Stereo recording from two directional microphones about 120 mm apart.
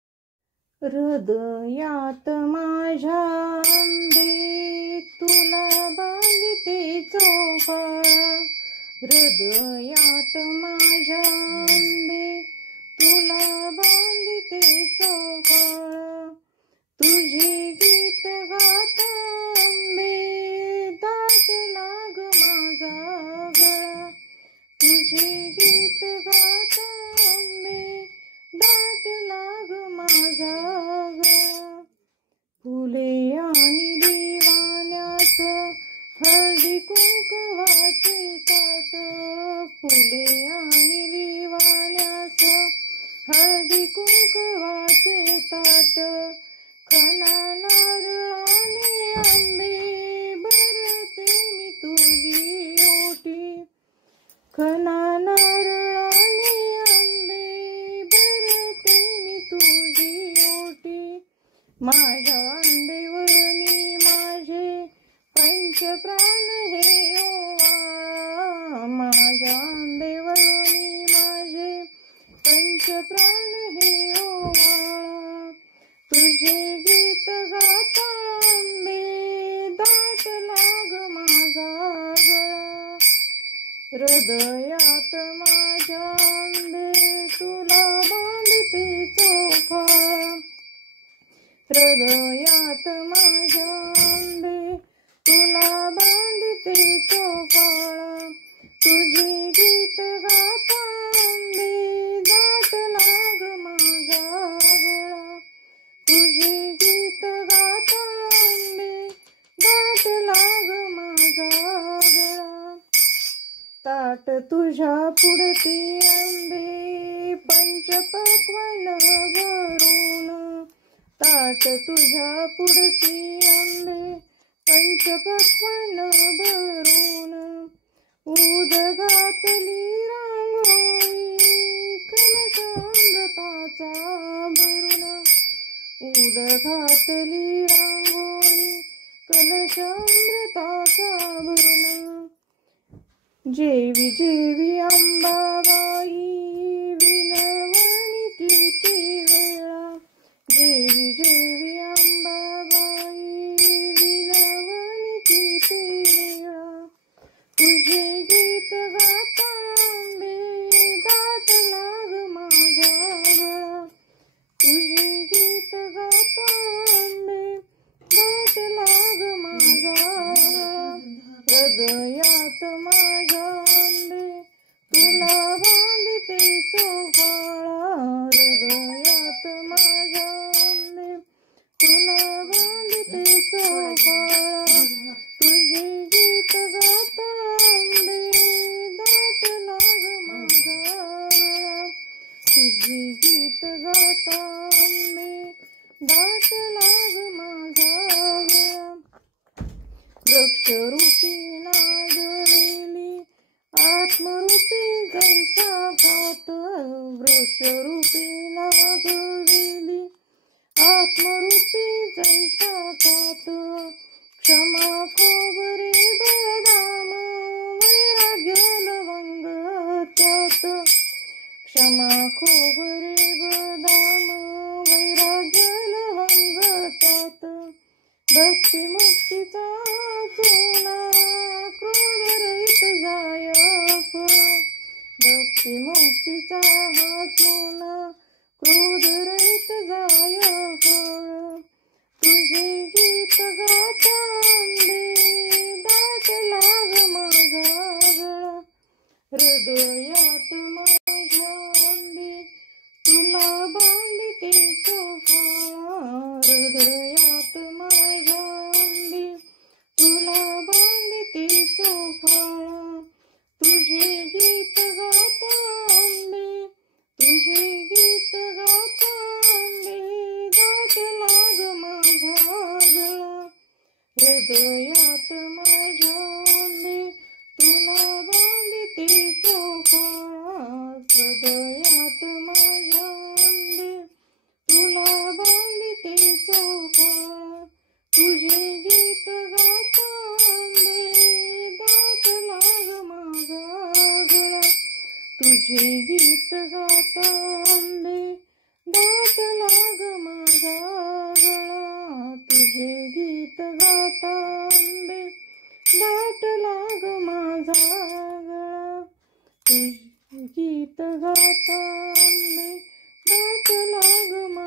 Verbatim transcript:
हृदयात माझ्या आंबे तुला बांधते चोपाळा, हृदयात माझ्या आंबे तुला बांधते चोपाळा, तुझे गीत गात आंबे दाटला ग माझा गळा, तुझे गीत गात आंबे दाटला ग माझा गळा. फुले आणि दिवाण्यास हळदी कुंकवाचे ताट, फुले आणि दिवाण्यास हळदी कुंकवाचे ताट, खणा नारळाने आंबे भरते मी तुझी ओटी, खणा नारळाने आंबे भरते मी तुझी ओटी. माझ्या आंबेवरणी माझे पंचप्राण हे ओवाळा, माझ्या आंबेवरणी माझे पंचप्राण हे ओवाळा, तुझे गीत गाता आंबे दाटला ग माझा गळा, हृदयात माझ्या आंबे तुला बांधते चोपाळा, हृदयात माझ्या आंबे तुला बांधते चोपाळा, तुझे गीत गाता आंबे दाटला ग माझा गळा, तुझे गीत गाता आंबे दाटला ग माझा गळा. ताट तुझ्या पुढते आंबे पंचपक्वान्न भरून, ताट तुझ्या पुढती आंबे पंचपक्वान्न भरून, उद घातली रांगोळी कलश अमृताचा भरून, उद घातली रांगोळी कलश अमृताचा भरून. जेवी जेवी अंबाबाई विनवणी किती वेळा, जेवी जेवी अंबाबाई विनवणी किती वेळा, तुझे गीत गाता आंबे दाटला ग माझा गळा, तुझे गीत गाता अंडे गाठ लाग माझा हृदयात माझ्या अंडे तुला बांधिते चोहाळा हृदयात माझ्या अंडे तुला बांधिते चोहाळा तुझे गीत गाता अंडे दाट लाग माझा तुझे गीत गाता अंडे दाट लाग माझा वृक्षरूपी नागवेली आत्मरूपी जलसा घात वृक्षरूपी नागवेली आत्मरूपी जलसा घात क्षमा खोबरे बदाम वैराग्य लवंग त्यात क्षमा खोबरे बदाम वैराग्य लवंग त्यात भक्ती मुक्तीचा चोना क्रोध रहित जाय भक्ती मुक्तीचा हा चोना क्रोध रहित जाय फळ तुझे गीत गाता अंडे दाट लाग माझा गळा हृदयात माझ्या अंडे तुला बांधिते चोहाळा हृदयात माझ्या अंडे तुला बांधिते चोहाळा तुझे गीत गाता अंडे तुझे गीत गाता अंडे दाट लाग माझा गळा हृदयात माझ्या अंडे तुला बांधिते चोहाळा हृदयात माझ्या अंडे तुला बांधिते चोहाळा तुझे गीत गाता अंडे दाट लाग माझा गळा तुझे गीत गाता अंडे दाट लाग माझा गळा तुझे गीत गाता अंडे दाट लाग माझा गळा तुझे गीत गाता अंडे दाट लाग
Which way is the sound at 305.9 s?
25° right (ahead or behind).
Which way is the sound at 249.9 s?
55° right (ahead or behind).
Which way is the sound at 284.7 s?
55° right (ahead or behind).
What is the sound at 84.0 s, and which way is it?
Bicycle bell, 20° right (ahead or behind).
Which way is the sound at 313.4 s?
25° right (ahead or behind).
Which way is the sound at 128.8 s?
20° right (ahead or behind).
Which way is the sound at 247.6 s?
5° right (ahead or behind).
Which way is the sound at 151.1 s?
25° right (ahead or behind).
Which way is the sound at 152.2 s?
35° right (ahead or behind).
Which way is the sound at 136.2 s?
25° right (ahead or behind).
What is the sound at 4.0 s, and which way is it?
Bicycle bell, 25° right (ahead or behind).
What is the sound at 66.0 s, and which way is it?
Music, 30° right (ahead or behind).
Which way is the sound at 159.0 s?
20° right (ahead or behind).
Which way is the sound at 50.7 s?
25° right (ahead or behind).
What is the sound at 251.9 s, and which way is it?
Music, 55° right (ahead or behind).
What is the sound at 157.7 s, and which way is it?
Music, 25° right (ahead or behind).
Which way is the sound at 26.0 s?
30° right (ahead or behind).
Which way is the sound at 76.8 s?
25° right (ahead or behind).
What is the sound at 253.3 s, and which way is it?
Bicycle bell, 50° right (ahead or behind).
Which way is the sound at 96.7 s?
25° right (ahead or behind).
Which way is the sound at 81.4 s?
35° right (ahead or behind).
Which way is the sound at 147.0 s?
20° right (ahead or behind).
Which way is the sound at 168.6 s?
20° right (ahead or behind).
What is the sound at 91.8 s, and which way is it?
Bicycle bell, 25° right (ahead or behind).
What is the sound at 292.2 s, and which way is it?
Music, 55° right (ahead or behind).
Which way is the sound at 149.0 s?
25° right (ahead or behind).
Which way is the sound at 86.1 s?
15° right (ahead or behind).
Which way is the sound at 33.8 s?
30° right (ahead or behind).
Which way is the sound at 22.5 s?
20° right (ahead or behind).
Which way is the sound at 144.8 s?
20° right (ahead or behind).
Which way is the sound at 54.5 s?
30° right (ahead or behind).